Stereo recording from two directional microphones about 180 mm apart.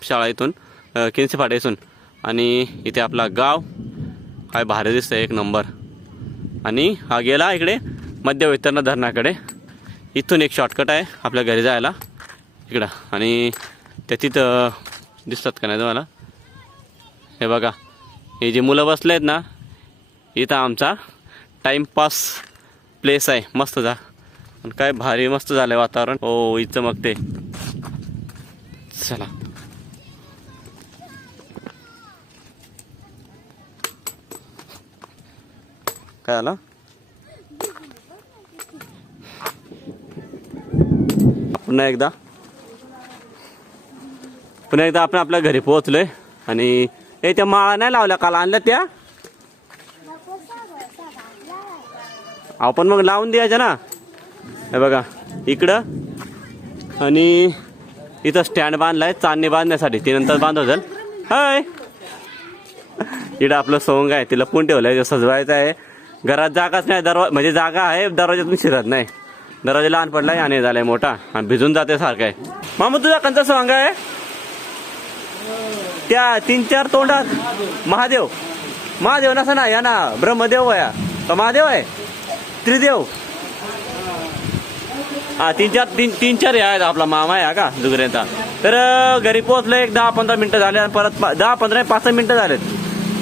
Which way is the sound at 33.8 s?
20° left (ahead or behind).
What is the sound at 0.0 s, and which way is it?
Speech, centre (ahead or behind).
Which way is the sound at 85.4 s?
10° left (ahead or behind).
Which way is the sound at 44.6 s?
5° left (ahead or behind).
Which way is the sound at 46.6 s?
10° left (ahead or behind).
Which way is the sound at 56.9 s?
30° left (ahead or behind).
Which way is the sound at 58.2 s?
5° left (ahead or behind).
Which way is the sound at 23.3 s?
Centre (ahead or behind).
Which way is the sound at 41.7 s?
15° left (ahead or behind).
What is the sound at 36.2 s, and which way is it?
Speech, 20° left (ahead or behind).